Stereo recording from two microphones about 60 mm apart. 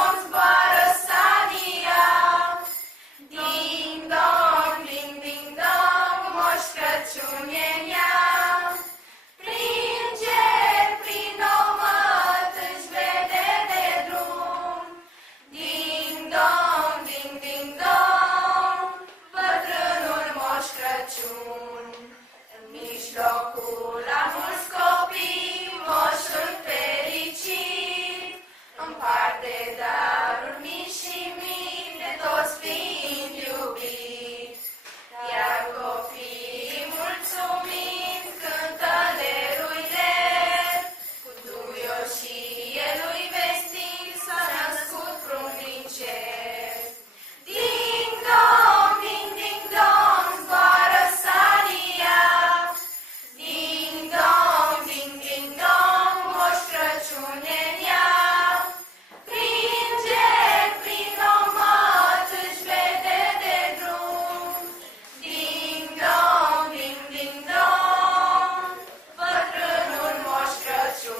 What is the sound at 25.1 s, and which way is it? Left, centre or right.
Mantra, centre.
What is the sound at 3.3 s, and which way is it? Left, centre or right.
Mantra, centre.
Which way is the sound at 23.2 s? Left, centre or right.
Centre.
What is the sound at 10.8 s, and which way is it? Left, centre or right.
Music, centre.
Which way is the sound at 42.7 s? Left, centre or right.
Centre.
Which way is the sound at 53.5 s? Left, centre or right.
Centre.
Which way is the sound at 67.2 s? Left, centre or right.
Centre.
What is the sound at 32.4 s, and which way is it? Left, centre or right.
Female singing, centre.